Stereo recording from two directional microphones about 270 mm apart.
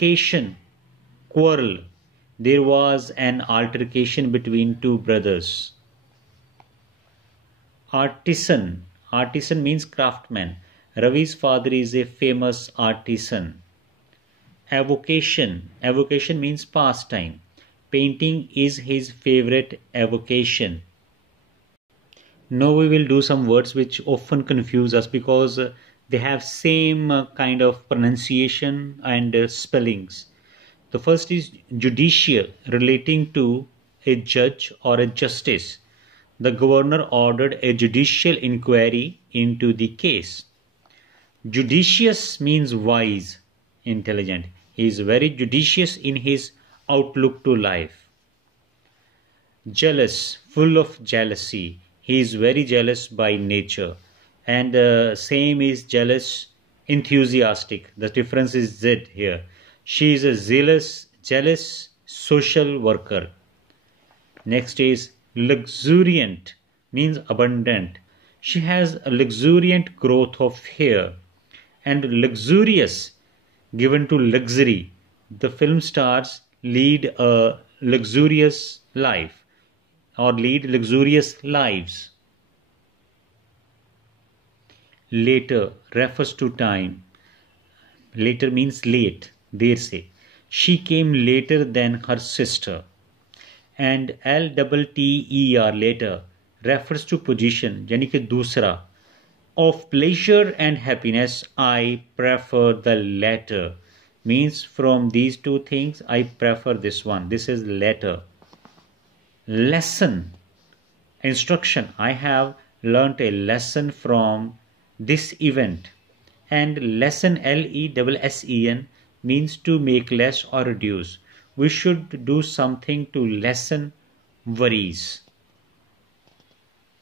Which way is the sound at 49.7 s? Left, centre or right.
Right.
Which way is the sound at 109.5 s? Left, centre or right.
Right.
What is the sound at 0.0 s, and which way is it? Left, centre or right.
Speech, right.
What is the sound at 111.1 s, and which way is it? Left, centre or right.
Speech, right.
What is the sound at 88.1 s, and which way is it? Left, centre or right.
Speech, right.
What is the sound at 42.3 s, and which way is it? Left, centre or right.
Speech, right.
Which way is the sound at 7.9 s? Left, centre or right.
Right.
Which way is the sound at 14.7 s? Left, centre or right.
Right.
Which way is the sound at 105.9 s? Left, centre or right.
Right.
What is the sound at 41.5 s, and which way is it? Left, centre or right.
Speech, right.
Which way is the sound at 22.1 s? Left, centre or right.
Right.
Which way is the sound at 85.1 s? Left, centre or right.
Right.